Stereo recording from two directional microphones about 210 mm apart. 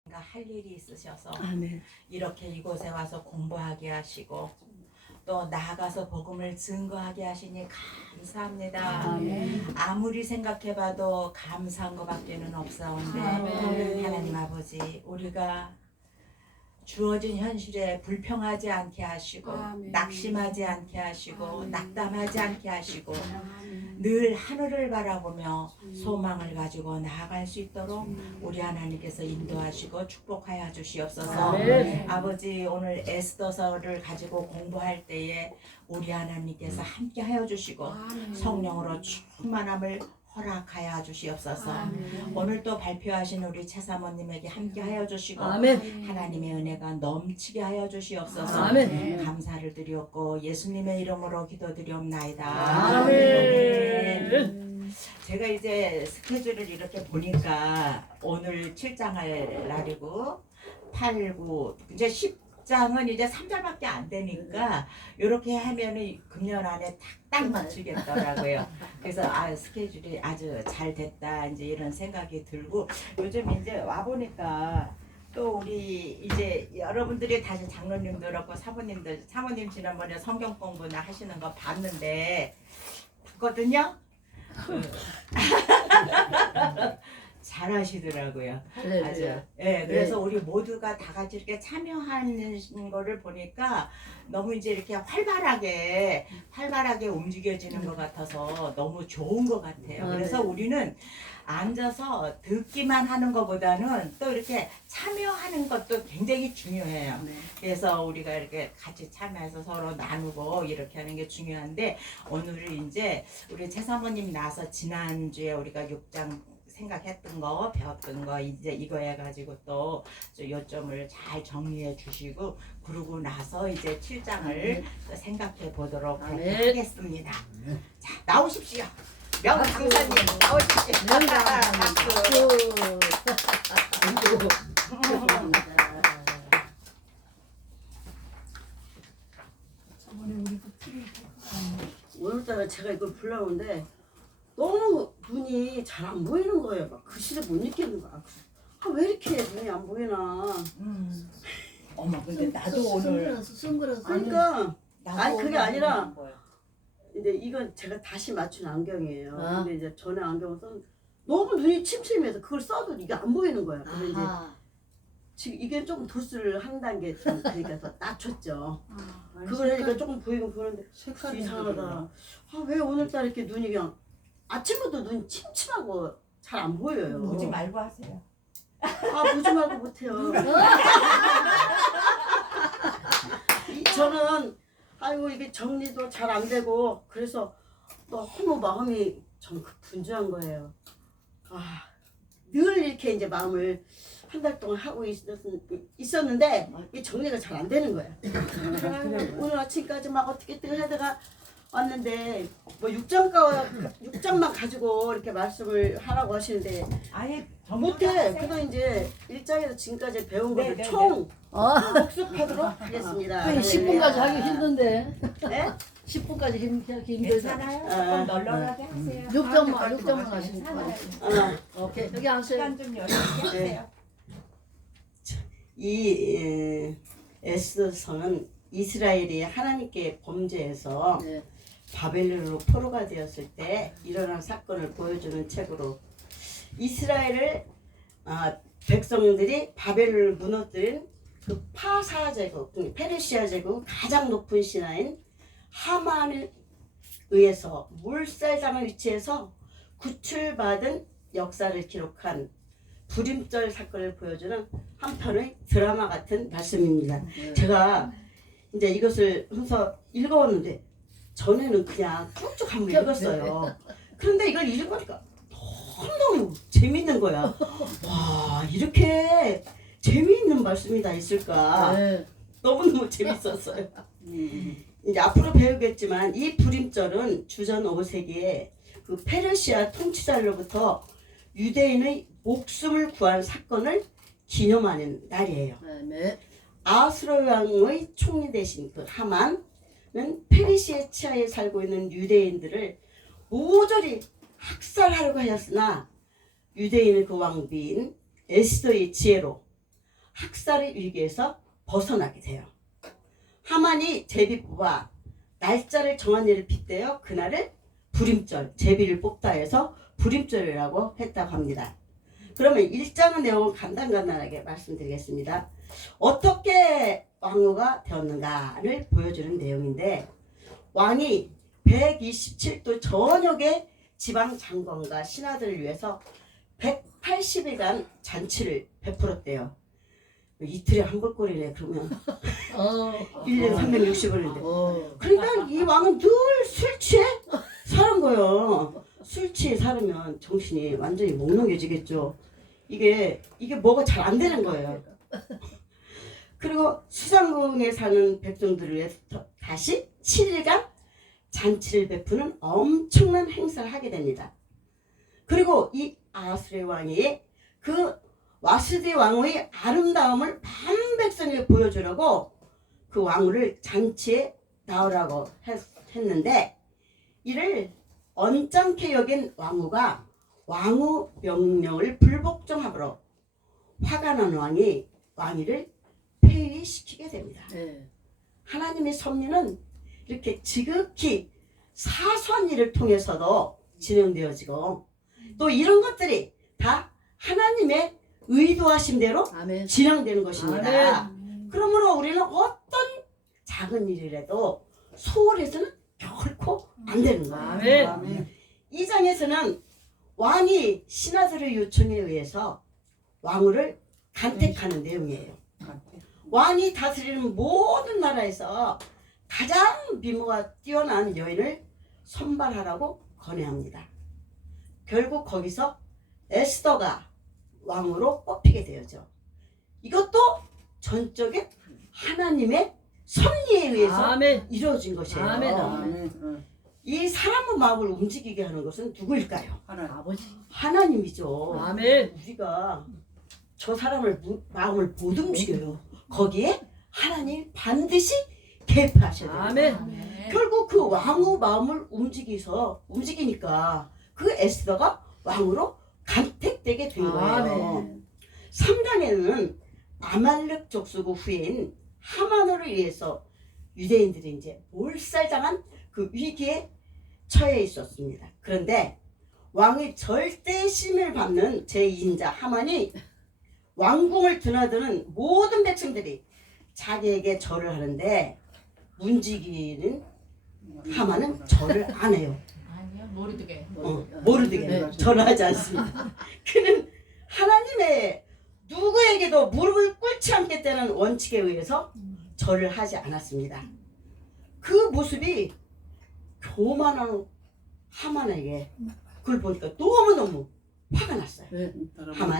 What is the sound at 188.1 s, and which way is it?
Speech, 5° right (ahead or behind).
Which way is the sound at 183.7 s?
5° right (ahead or behind).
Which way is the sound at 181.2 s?
40° left (ahead or behind).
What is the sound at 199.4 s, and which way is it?
Speech, 5° right (ahead or behind).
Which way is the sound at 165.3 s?
5° right (ahead or behind).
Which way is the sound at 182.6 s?
45° left (ahead or behind).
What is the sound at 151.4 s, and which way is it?
Speech, centre (ahead or behind).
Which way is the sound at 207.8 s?
5° right (ahead or behind).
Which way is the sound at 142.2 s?
5° right (ahead or behind).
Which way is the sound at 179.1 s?
5° right (ahead or behind).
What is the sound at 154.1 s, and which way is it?
Speech, 5° right (ahead or behind).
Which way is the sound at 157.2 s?
5° right (ahead or behind).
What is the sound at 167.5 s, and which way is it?
Speech, centre (ahead or behind).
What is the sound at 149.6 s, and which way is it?
Speech, 5° right (ahead or behind).